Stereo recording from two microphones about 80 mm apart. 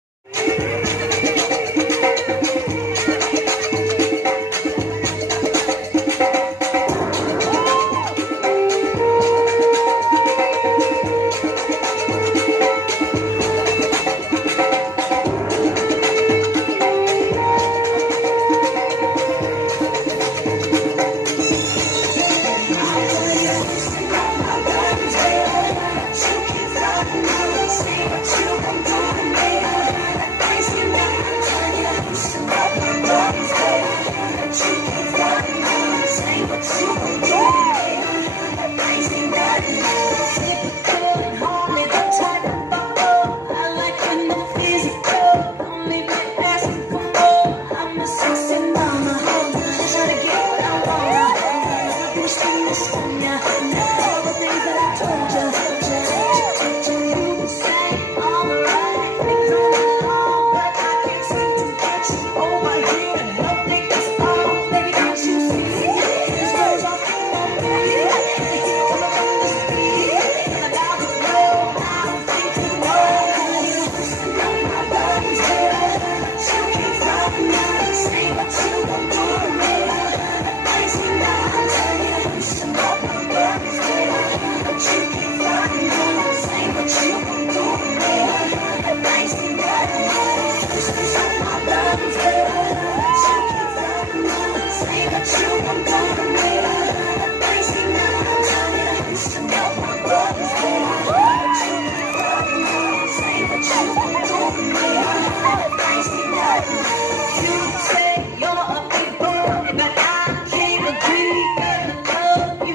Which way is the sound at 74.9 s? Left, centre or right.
Right.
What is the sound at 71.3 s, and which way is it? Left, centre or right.
Music, right.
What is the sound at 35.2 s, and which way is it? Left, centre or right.
Music, right.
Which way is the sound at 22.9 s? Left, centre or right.
Right.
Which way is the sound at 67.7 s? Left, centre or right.
Right.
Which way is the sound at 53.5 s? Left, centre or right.
Right.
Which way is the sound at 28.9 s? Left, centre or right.
Right.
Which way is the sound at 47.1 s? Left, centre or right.
Right.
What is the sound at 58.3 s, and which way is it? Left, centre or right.
Music, right.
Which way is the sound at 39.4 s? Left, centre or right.
Right.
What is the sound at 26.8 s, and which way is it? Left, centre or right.
Music, right.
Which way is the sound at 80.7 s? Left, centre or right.
Right.